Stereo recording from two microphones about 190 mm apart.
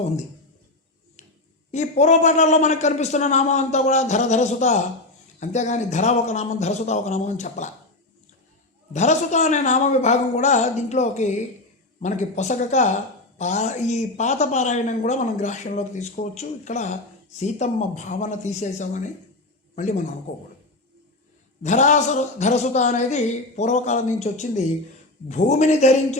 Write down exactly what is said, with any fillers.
ఉంది. ఈ పూర్వపాఠాల్లో మనకు కనిపిస్తున్న నామం అంతా కూడా ధరధరసుత, అంతేగాని ధర ఒక నామం, ధరసుత ఒక నామం అని చెప్పాల. ధరసుత అనే నామ విభాగం కూడా దీంట్లోకి మనకి పొసగక పా ఈ పాత పారాయణం కూడా మనం గ్రాహ్యంలోకి తీసుకోవచ్చు. ఇక్కడ సీతమ్మ భావన తీసేసామని మళ్ళీ మనం అనుకోకూడదు. ధరాసు ధరసుత అనేది పూర్వకాలం నుంచి వచ్చింది. భూమిని ధరించి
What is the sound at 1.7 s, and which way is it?
A man's voice, 40° left (ahead or behind).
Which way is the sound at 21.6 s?
40° left (ahead or behind).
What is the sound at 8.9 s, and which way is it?
A man's voice, 40° left (ahead or behind).